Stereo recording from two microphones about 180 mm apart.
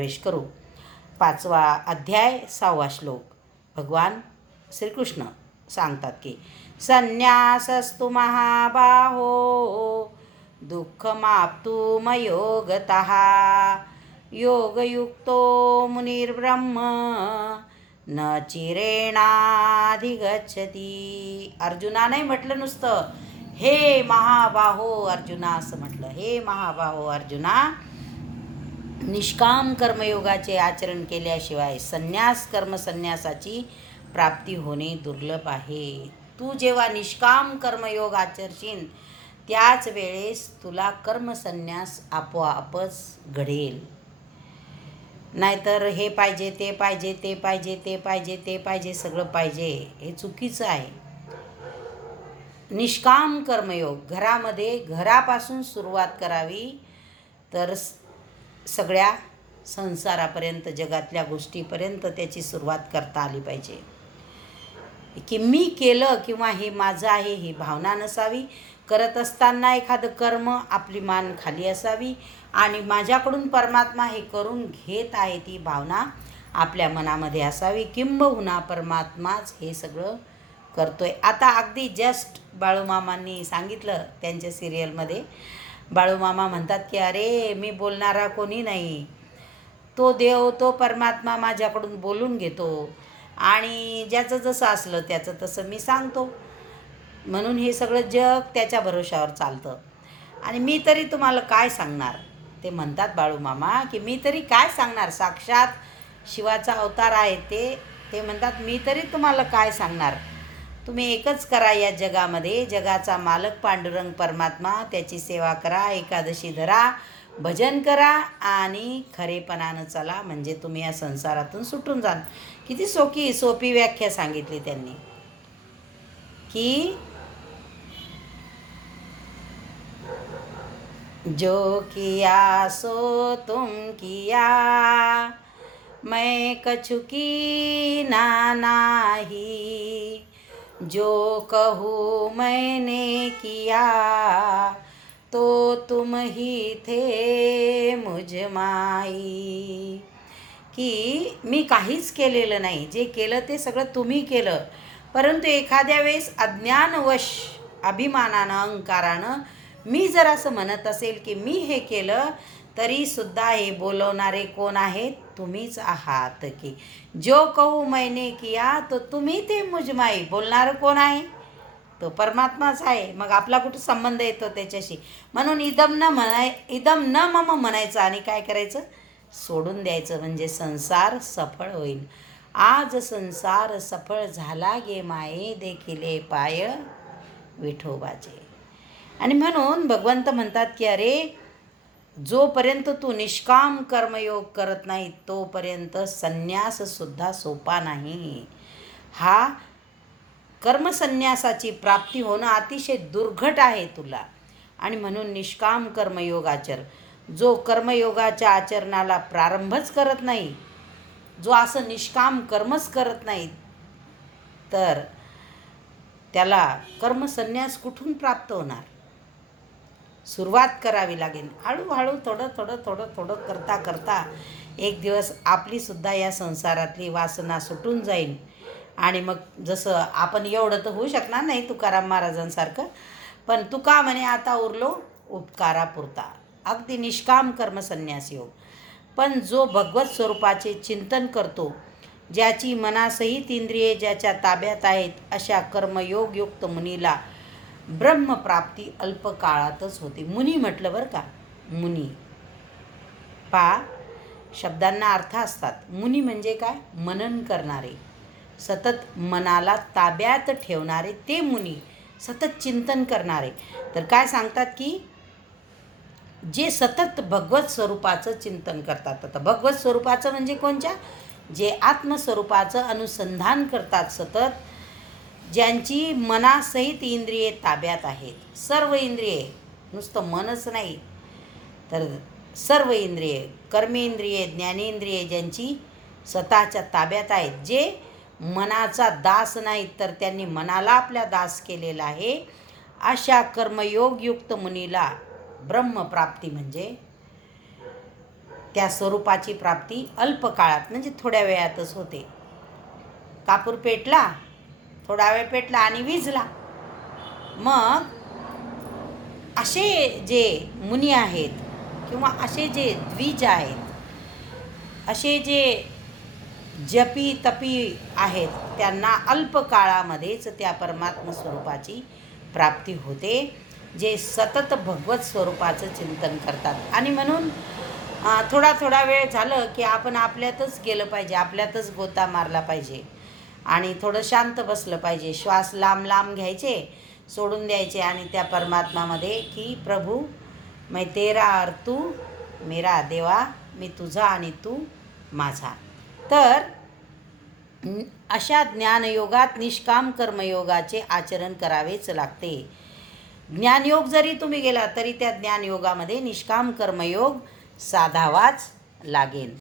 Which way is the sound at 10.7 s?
Centre (ahead or behind).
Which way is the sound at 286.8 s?
Centre (ahead or behind).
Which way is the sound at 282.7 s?
Centre (ahead or behind).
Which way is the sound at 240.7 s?
50° right (ahead or behind).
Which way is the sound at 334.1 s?
Centre (ahead or behind).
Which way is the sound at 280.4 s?
Centre (ahead or behind).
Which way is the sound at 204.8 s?
Centre (ahead or behind).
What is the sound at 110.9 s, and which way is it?
A woman's voice, centre (ahead or behind).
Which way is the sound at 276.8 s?
50° right (ahead or behind).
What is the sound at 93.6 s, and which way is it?
A woman's voice, centre (ahead or behind).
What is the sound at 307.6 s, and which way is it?
A woman's voice, centre (ahead or behind).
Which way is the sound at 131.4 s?
Centre (ahead or behind).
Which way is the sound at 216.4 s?
50° right (ahead or behind).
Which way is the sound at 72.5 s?
Centre (ahead or behind).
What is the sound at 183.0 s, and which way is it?
A woman's voice, centre (ahead or behind).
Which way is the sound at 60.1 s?
Centre (ahead or behind).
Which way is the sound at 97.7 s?
Centre (ahead or behind).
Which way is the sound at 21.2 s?
Centre (ahead or behind).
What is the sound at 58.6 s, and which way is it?
Speech, centre (ahead or behind).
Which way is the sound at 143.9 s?
Centre (ahead or behind).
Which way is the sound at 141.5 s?
Centre (ahead or behind).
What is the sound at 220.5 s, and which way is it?
Speech, centre (ahead or behind).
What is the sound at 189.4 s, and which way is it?
A woman's voice, centre (ahead or behind).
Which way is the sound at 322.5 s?
Centre (ahead or behind).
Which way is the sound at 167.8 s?
Centre (ahead or behind).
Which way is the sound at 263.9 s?
Centre (ahead or behind).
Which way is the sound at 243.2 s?
55° right (ahead or behind).